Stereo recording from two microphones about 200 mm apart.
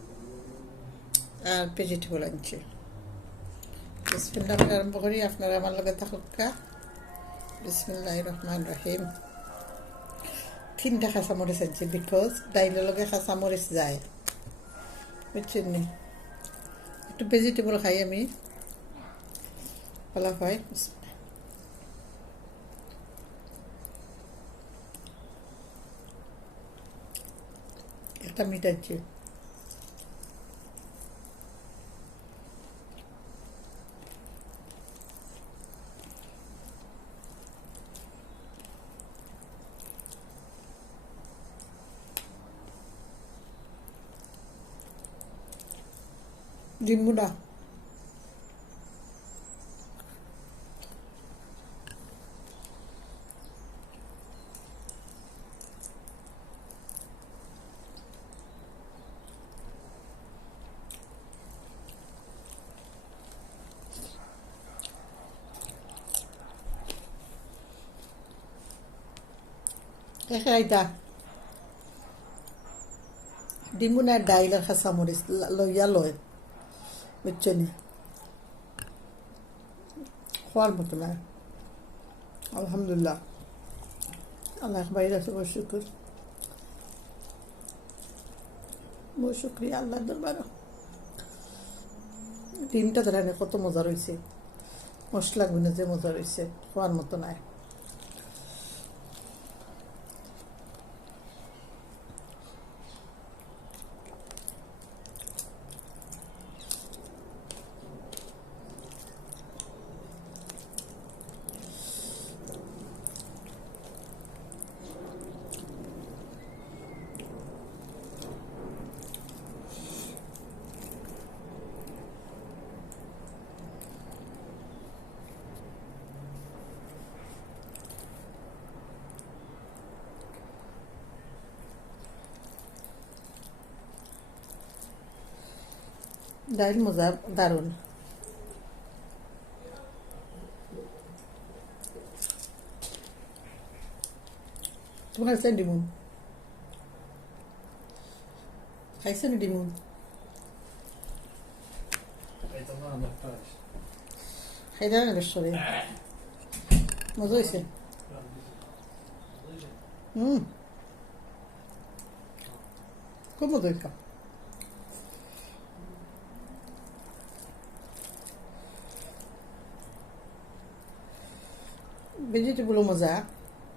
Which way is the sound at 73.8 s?
15° left (ahead or behind).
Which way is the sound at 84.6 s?
15° left (ahead or behind).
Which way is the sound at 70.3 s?
15° left (ahead or behind).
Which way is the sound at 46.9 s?
15° left (ahead or behind).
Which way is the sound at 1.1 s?
15° left (ahead or behind).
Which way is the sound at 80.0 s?
15° left (ahead or behind).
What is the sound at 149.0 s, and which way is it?
A woman's voice, 25° left (ahead or behind).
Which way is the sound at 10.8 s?
20° left (ahead or behind).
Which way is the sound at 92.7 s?
15° left (ahead or behind).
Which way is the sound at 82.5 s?
15° left (ahead or behind).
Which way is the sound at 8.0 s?
20° left (ahead or behind).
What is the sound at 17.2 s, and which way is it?
Speech, 15° left (ahead or behind).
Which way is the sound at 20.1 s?
15° left (ahead or behind).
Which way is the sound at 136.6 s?
15° left (ahead or behind).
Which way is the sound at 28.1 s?
15° left (ahead or behind).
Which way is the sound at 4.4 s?
20° left (ahead or behind).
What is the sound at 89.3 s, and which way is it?
Speech, 15° left (ahead or behind).